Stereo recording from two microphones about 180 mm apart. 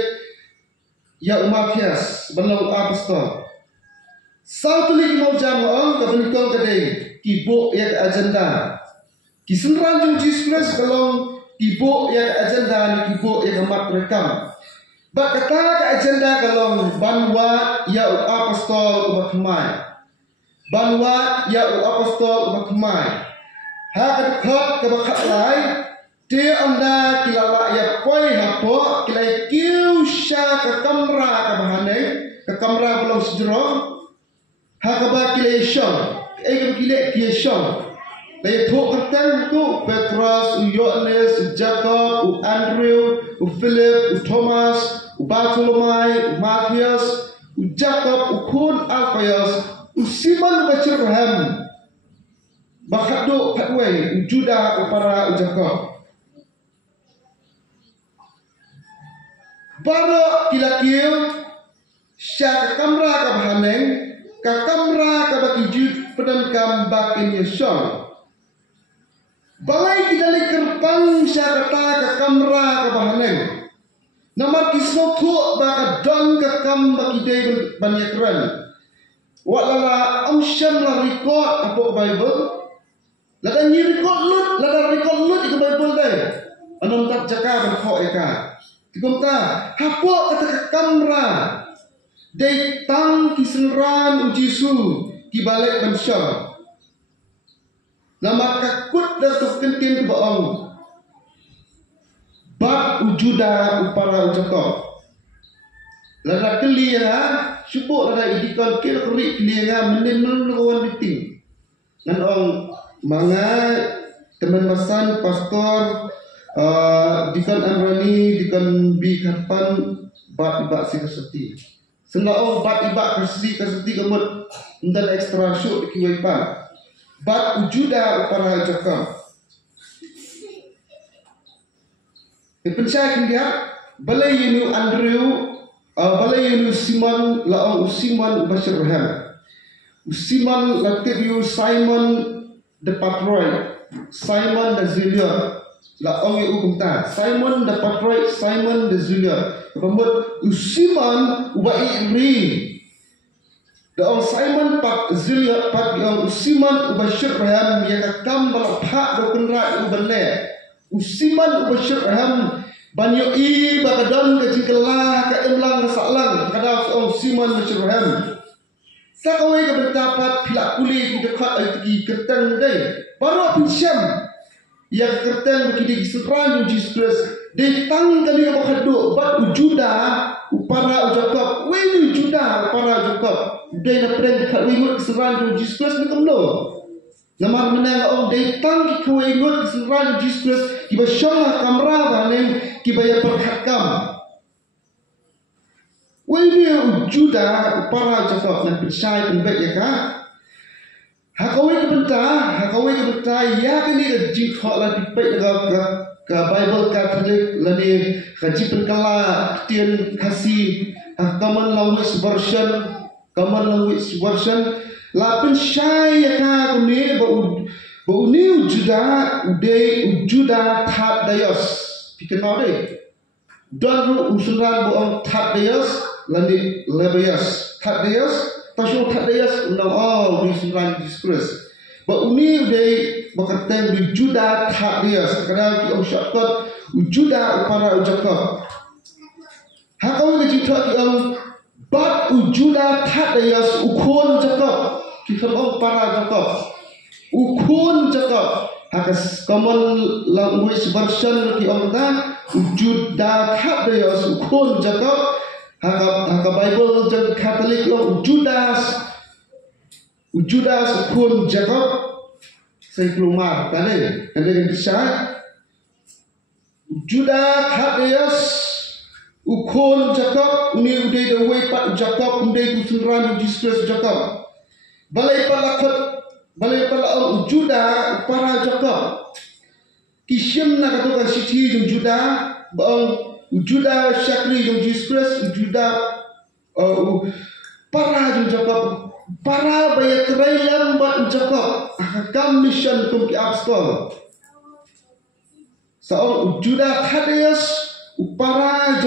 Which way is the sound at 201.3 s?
40° right (ahead or behind).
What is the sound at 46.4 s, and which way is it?
Speech, 40° right (ahead or behind).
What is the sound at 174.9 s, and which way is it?
A man's voice, 40° right (ahead or behind).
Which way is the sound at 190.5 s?
40° right (ahead or behind).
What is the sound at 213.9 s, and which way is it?
Speech, 40° right (ahead or behind).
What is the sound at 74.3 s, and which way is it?
Music, 40° right (ahead or behind).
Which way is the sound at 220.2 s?
40° right (ahead or behind).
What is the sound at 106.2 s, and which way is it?
A man's voice, 40° right (ahead or behind).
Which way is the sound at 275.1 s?
40° right (ahead or behind).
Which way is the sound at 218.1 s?
40° right (ahead or behind).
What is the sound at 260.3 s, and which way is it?
Mantra, 40° right (ahead or behind).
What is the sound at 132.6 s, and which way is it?
Mantra, 40° right (ahead or behind).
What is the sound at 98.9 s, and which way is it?
Music, 40° right (ahead or behind).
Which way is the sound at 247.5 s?
40° right (ahead or behind).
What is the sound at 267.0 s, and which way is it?
Mantra, 40° right (ahead or behind).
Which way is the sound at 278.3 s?
40° right (ahead or behind).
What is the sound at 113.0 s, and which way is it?
A man's voice, 40° right (ahead or behind).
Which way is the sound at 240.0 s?
40° right (ahead or behind).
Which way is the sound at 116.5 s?
40° right (ahead or behind).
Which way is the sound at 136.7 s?
45° right (ahead or behind).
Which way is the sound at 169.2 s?
40° right (ahead or behind).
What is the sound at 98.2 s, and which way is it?
A man's voice, 40° right (ahead or behind).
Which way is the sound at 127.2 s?
40° right (ahead or behind).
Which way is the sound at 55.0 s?
40° right (ahead or behind).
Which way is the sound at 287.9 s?
40° right (ahead or behind).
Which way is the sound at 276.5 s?
40° right (ahead or behind).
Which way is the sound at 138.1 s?
40° right (ahead or behind).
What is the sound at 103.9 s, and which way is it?
A man's voice, 40° right (ahead or behind).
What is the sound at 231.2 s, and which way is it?
A man's voice, 40° right (ahead or behind).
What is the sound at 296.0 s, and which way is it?
A man's voice, 40° right (ahead or behind).